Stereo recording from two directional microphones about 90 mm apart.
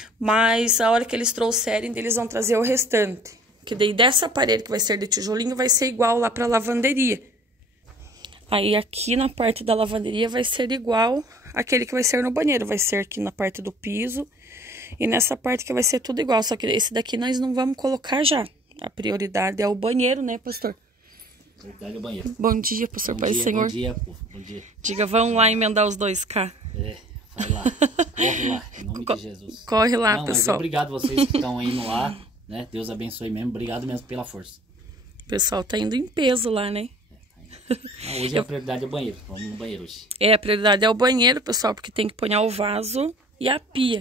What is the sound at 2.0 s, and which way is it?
A woman's voice, 30° right (ahead or behind).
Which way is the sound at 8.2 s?
90° right.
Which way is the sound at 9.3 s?
90° right.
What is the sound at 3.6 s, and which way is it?
Speech, 65° right (ahead or behind).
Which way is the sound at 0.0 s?
10° right (ahead or behind).